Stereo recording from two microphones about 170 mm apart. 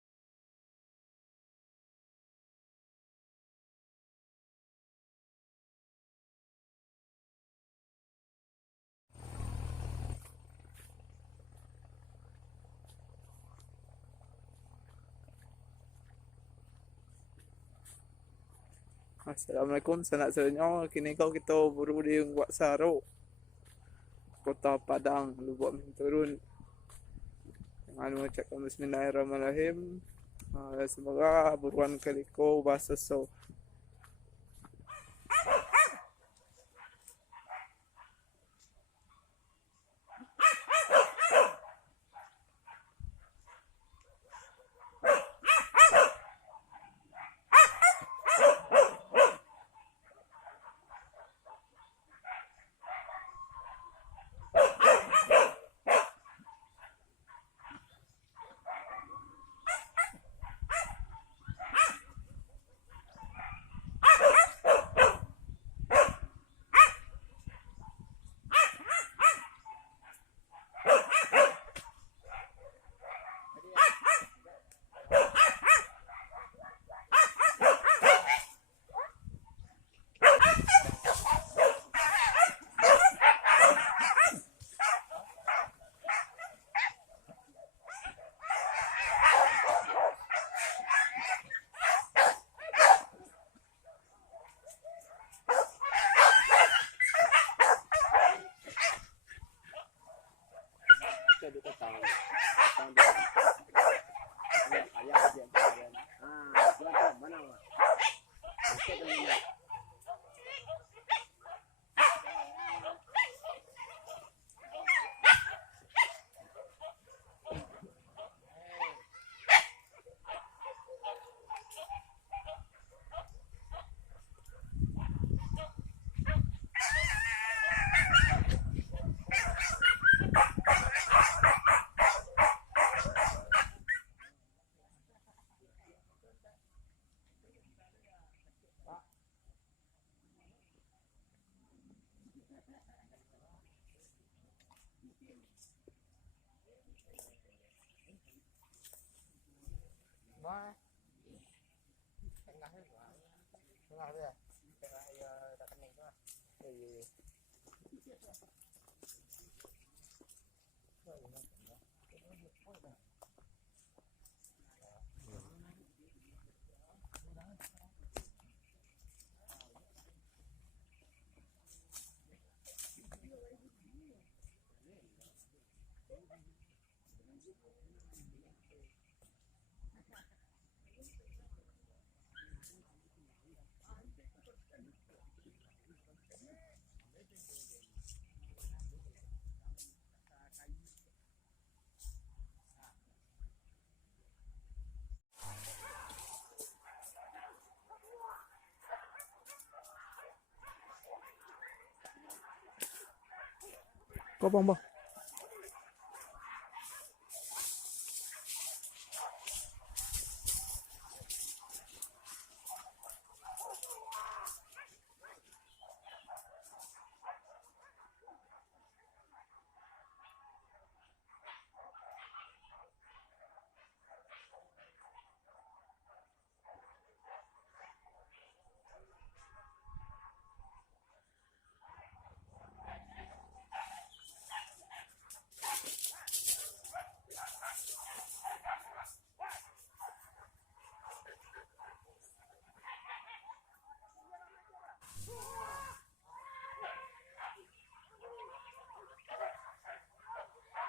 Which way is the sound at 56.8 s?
50° right (ahead or behind).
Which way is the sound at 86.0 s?
55° left (ahead or behind).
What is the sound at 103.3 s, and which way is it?
Dog, 35° left (ahead or behind).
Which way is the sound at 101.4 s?
50° left (ahead or behind).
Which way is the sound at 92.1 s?
35° left (ahead or behind).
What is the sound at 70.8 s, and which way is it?
Dog, 50° left (ahead or behind).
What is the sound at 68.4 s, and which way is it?
Dog, 45° left (ahead or behind).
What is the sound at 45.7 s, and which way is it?
Dog, 45° left (ahead or behind).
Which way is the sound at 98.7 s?
55° left (ahead or behind).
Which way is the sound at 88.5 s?
55° left (ahead or behind).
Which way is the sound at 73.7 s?
45° left (ahead or behind).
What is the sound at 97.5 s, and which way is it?
Dog, 35° left (ahead or behind).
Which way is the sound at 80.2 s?
50° left (ahead or behind).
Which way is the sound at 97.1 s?
60° left (ahead or behind).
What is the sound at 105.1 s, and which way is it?
Dog, 35° left (ahead or behind).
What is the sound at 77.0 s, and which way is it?
Dog, 50° left (ahead or behind).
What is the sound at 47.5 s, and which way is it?
Dog, 45° left (ahead or behind).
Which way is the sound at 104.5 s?
55° left (ahead or behind).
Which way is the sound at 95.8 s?
55° left (ahead or behind).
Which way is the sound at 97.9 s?
55° left (ahead or behind).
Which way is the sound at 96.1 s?
35° left (ahead or behind).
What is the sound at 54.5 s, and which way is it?
Dog, 45° left (ahead or behind).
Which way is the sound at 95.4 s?
40° left (ahead or behind).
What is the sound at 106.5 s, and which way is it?
Dog, 40° left (ahead or behind).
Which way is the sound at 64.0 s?
45° left (ahead or behind).